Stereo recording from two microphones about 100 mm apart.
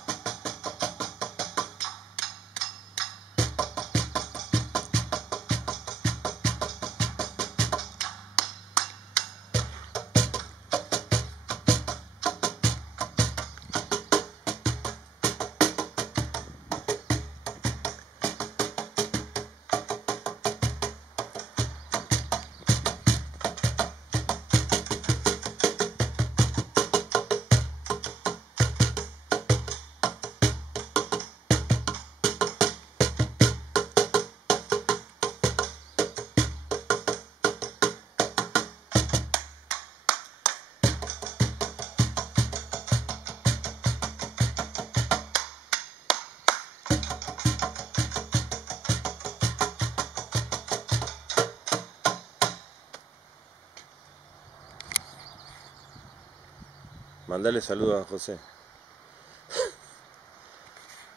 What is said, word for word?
Mandale saludos a José.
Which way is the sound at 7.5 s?
10° left (ahead or behind).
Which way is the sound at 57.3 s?
15° right (ahead or behind).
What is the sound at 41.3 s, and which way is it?
Music, 20° right (ahead or behind).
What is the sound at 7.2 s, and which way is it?
Music, centre (ahead or behind).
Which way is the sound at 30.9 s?
Centre (ahead or behind).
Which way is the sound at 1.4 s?
Centre (ahead or behind).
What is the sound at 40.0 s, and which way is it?
Finger snapping, 5° left (ahead or behind).